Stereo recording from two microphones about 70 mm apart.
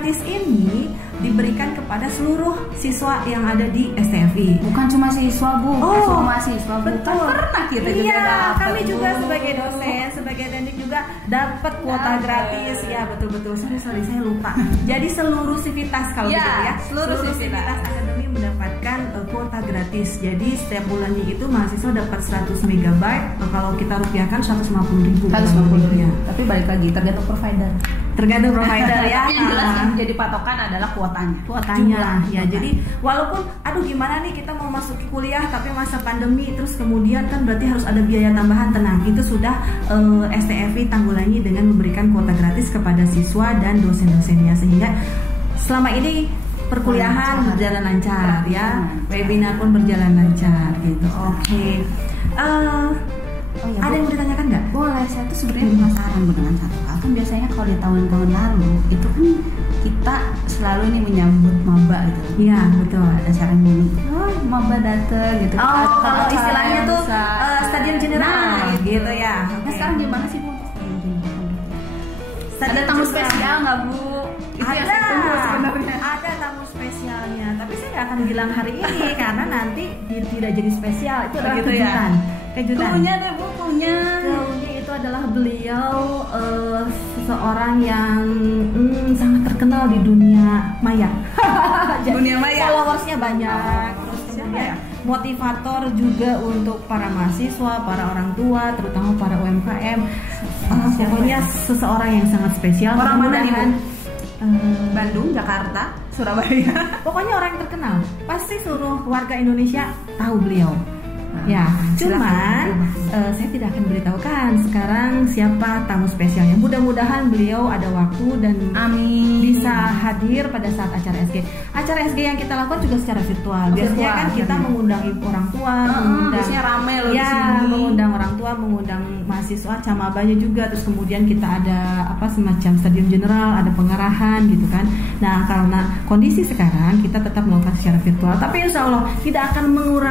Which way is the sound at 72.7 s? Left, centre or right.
Right.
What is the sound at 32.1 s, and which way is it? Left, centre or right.
A woman's voice, left.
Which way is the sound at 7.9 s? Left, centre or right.
Left.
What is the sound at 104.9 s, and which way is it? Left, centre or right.
A woman's voice, right.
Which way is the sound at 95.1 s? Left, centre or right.
Left.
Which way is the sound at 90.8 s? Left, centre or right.
Left.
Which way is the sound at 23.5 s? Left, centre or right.
Left.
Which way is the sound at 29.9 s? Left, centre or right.
Right.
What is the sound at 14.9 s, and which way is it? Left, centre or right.
A woman's voice, left.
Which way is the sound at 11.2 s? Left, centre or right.
Left.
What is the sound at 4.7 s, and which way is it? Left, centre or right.
A woman's voice, right.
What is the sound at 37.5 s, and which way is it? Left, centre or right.
A woman's voice, left.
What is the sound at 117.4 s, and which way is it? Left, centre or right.
A woman's voice, centre.